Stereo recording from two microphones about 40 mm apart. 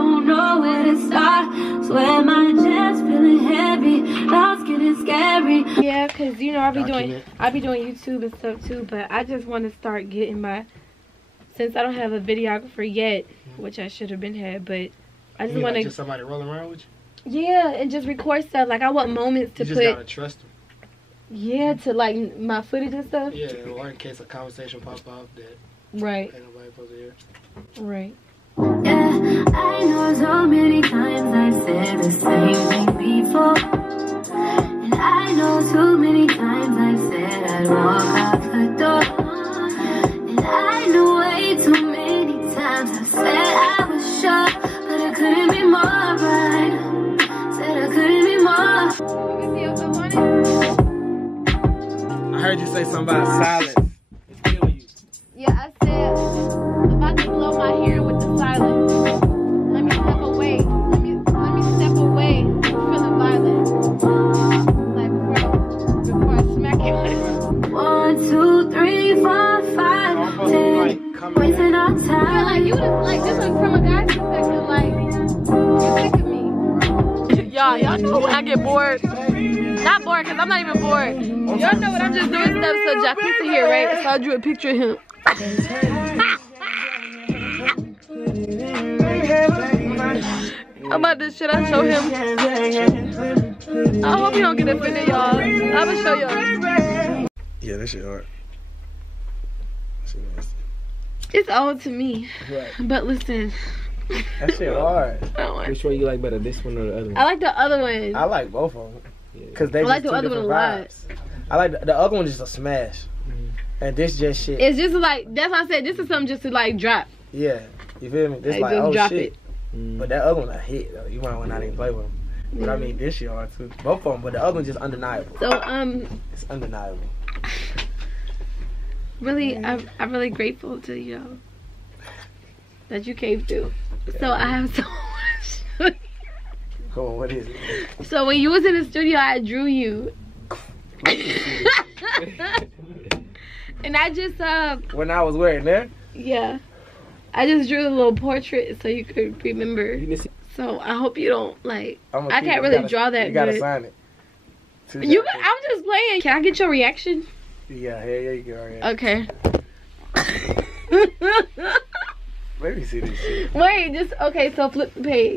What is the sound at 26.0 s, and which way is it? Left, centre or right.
Speech, centre.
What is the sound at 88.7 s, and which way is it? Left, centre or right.
Music, centre.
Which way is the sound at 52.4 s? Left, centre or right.
Left.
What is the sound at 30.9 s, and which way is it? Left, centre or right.
Speech, centre.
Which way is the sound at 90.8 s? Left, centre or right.
Centre.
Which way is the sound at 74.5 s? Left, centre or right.
Centre.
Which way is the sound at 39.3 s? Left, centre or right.
Left.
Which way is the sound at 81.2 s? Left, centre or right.
Centre.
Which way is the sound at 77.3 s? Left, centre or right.
Centre.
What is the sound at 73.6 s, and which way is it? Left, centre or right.
Speech, centre.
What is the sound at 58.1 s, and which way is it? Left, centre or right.
Music, left.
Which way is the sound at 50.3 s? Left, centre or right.
Left.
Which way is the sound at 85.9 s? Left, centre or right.
Right.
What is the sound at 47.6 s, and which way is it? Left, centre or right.
Music, left.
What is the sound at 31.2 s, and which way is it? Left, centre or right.
Music, left.